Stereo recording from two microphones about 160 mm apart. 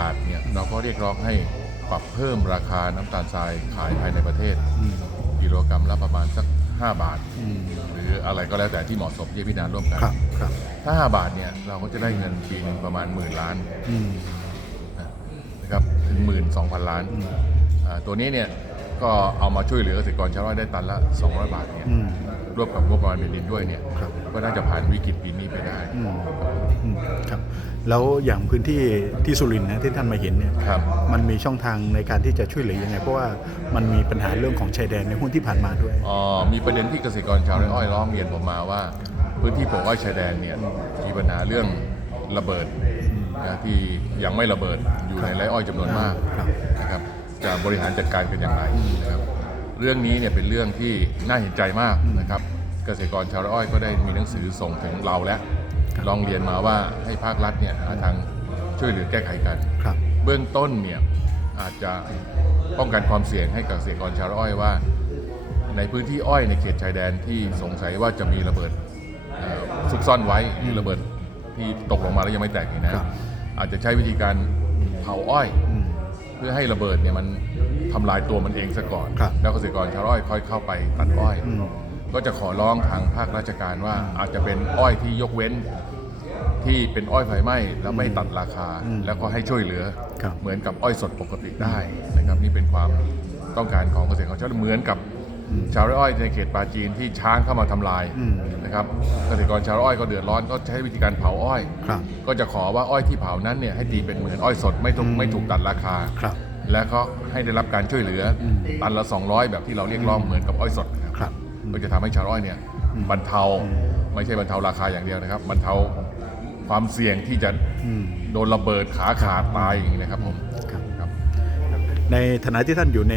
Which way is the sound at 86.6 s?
25° right (ahead or behind).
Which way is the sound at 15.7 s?
25° right (ahead or behind).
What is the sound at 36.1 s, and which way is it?
Speech, 25° right (ahead or behind).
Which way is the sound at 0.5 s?
25° right (ahead or behind).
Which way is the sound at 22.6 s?
20° right (ahead or behind).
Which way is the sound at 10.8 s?
25° right (ahead or behind).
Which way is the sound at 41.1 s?
25° right (ahead or behind).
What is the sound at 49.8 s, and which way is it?
A man's voice, 20° right (ahead or behind).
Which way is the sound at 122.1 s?
5° right (ahead or behind).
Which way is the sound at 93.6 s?
25° right (ahead or behind).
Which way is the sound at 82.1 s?
25° right (ahead or behind).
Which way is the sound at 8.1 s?
25° right (ahead or behind).